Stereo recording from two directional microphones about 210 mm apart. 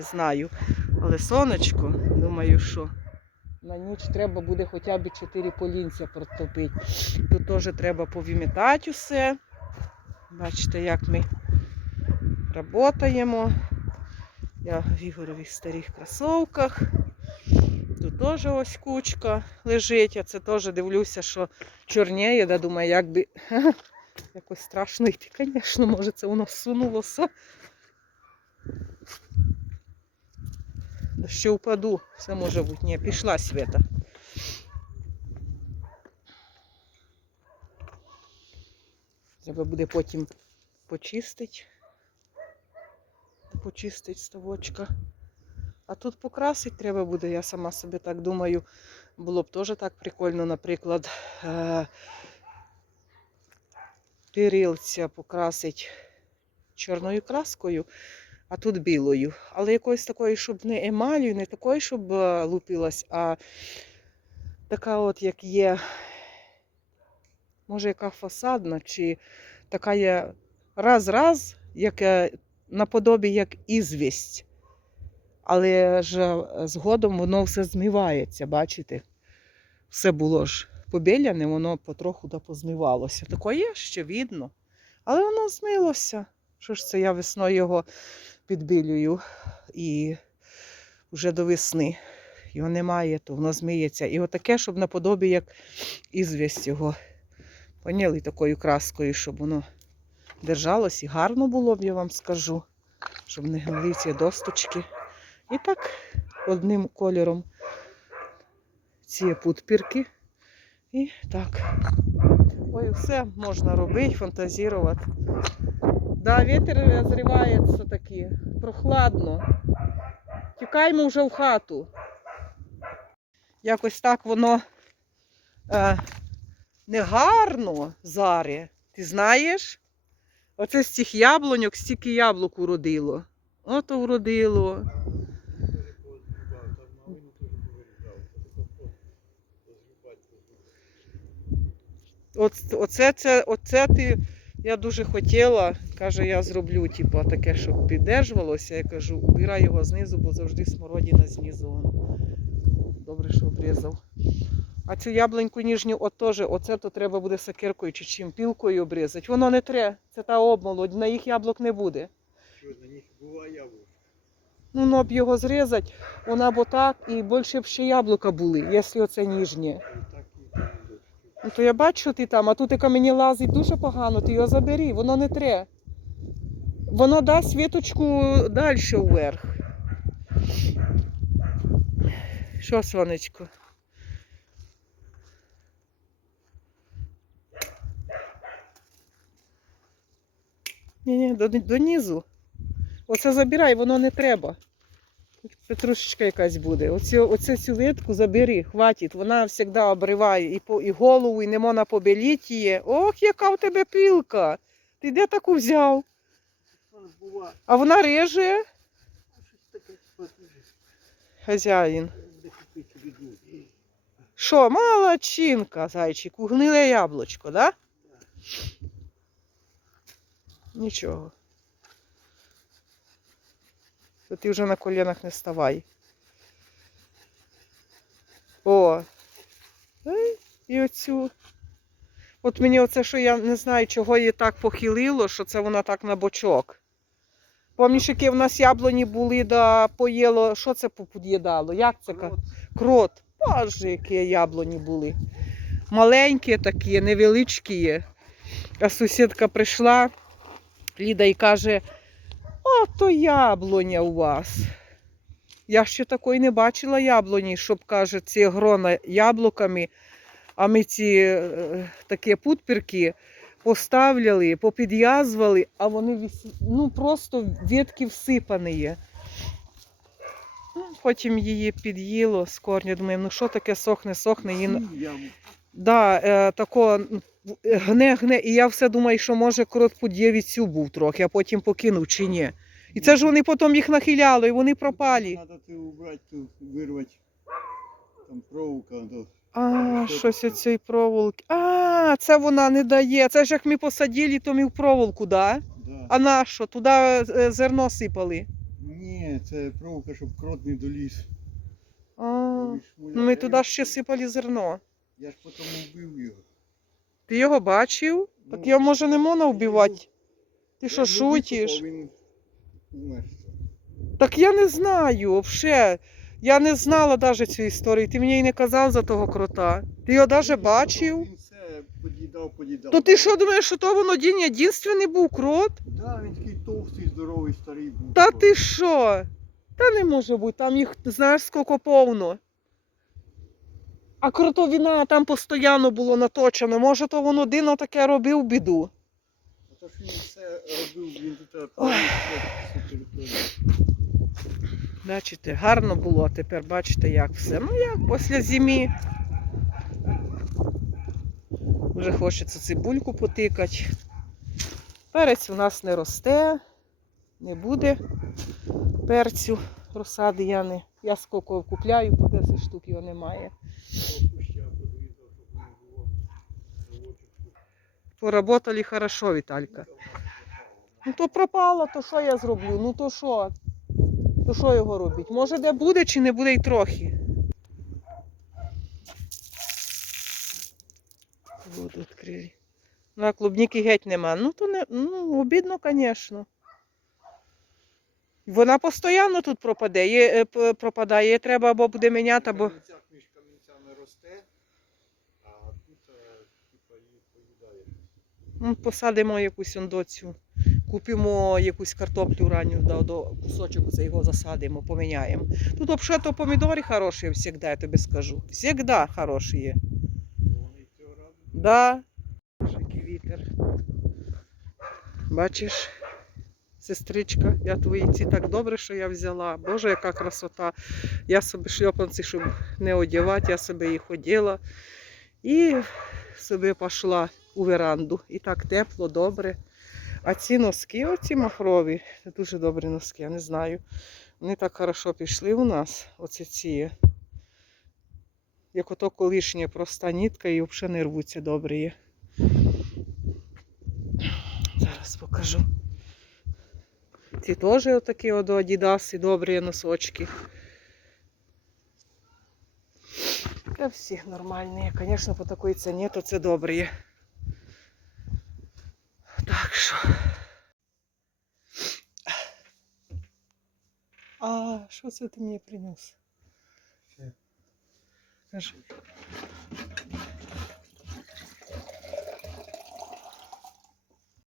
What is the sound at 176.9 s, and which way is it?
Speech, 20° left (ahead or behind).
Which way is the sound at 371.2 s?
5° left (ahead or behind).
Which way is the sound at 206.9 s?
15° left (ahead or behind).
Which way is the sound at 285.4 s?
40° right (ahead or behind).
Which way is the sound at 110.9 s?
Centre (ahead or behind).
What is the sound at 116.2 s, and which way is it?
Speech, 15° left (ahead or behind).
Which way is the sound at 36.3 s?
15° left (ahead or behind).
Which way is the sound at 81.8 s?
20° right (ahead or behind).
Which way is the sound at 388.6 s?
10° left (ahead or behind).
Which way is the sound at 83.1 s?
Centre (ahead or behind).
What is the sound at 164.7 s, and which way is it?
Speech, 10° left (ahead or behind).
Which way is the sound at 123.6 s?
Centre (ahead or behind).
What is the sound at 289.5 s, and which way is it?
Speech, 10° left (ahead or behind).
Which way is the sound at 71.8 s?
10° left (ahead or behind).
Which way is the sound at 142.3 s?
Centre (ahead or behind).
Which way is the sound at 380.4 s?
10° right (ahead or behind).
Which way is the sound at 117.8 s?
20° left (ahead or behind).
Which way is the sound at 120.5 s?
25° left (ahead or behind).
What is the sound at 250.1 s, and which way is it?
Zipper, 30° left (ahead or behind).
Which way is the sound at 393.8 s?
40° right (ahead or behind).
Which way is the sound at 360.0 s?
15° left (ahead or behind).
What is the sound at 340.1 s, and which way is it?
Speech, 20° left (ahead or behind).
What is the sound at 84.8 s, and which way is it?
A woman's voice, 10° left (ahead or behind).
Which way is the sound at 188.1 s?
85° right.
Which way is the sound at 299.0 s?
50° right (ahead or behind).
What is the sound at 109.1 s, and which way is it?
Speech, 15° left (ahead or behind).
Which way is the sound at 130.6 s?
20° left (ahead or behind).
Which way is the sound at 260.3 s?
5° left (ahead or behind).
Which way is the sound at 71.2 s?
10° left (ahead or behind).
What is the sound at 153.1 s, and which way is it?
Speech, 10° left (ahead or behind).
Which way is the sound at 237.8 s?
15° left (ahead or behind).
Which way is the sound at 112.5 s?
15° left (ahead or behind).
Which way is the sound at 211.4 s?
5° left (ahead or behind).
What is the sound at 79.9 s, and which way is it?
Speech, centre (ahead or behind).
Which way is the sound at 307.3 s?
5° left (ahead or behind).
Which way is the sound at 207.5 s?
5° left (ahead or behind).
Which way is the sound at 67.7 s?
10° left (ahead or behind).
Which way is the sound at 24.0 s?
15° left (ahead or behind).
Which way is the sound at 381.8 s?
5° left (ahead or behind).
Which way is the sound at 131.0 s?
Centre (ahead or behind).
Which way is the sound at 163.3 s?
45° left (ahead or behind).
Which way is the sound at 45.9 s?
5° left (ahead or behind).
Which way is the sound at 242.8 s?
5° left (ahead or behind).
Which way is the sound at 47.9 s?
Centre (ahead or behind).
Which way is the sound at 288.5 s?
45° right (ahead or behind).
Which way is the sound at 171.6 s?
10° left (ahead or behind).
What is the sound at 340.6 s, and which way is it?
Speech, centre (ahead or behind).